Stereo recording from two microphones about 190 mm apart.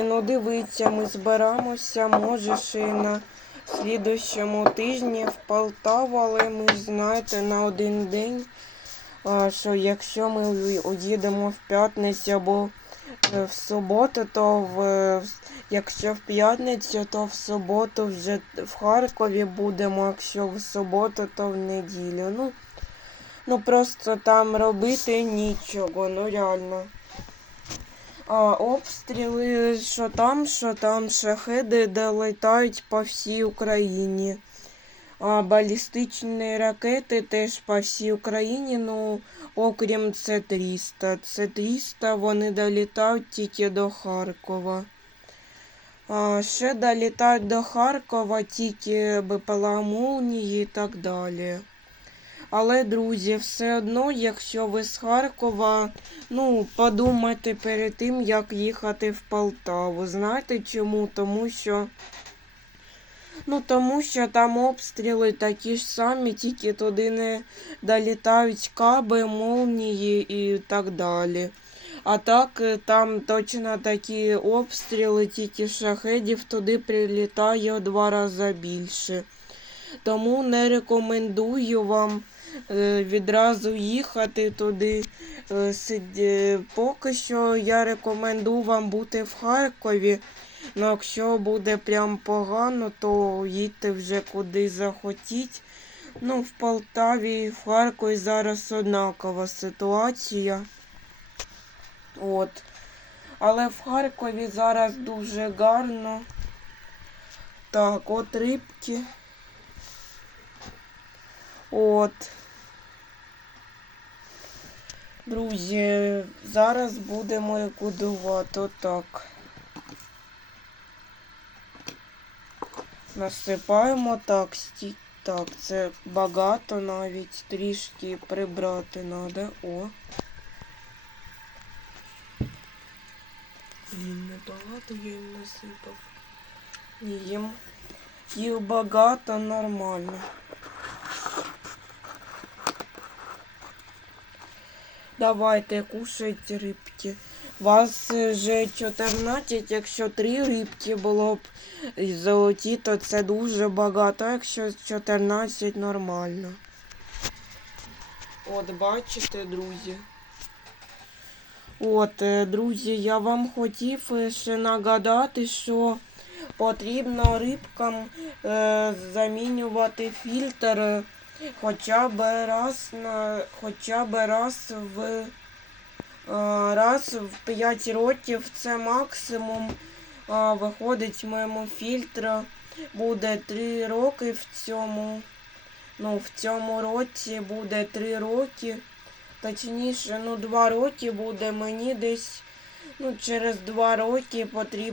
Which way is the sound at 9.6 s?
15° right (ahead or behind).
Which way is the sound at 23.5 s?
25° right (ahead or behind).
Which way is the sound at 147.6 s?
45° right (ahead or behind).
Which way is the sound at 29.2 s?
10° right (ahead or behind).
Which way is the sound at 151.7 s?
25° right (ahead or behind).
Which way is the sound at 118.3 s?
20° right (ahead or behind).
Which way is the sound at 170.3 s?
20° right (ahead or behind).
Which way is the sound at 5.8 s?
30° right (ahead or behind).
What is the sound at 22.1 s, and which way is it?
Speech, 20° right (ahead or behind).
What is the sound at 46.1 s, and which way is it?
Speech, 15° right (ahead or behind).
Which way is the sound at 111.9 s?
20° right (ahead or behind).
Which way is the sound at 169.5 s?
35° right (ahead or behind).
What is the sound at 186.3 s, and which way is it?
Speech, 20° right (ahead or behind).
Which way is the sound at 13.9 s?
20° right (ahead or behind).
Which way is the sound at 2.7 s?
25° right (ahead or behind).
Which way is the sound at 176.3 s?
15° right (ahead or behind).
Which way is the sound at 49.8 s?
35° right (ahead or behind).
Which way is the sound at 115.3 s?
30° right (ahead or behind).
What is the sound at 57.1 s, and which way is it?
Speech, 25° right (ahead or behind).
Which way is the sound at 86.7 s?
15° right (ahead or behind).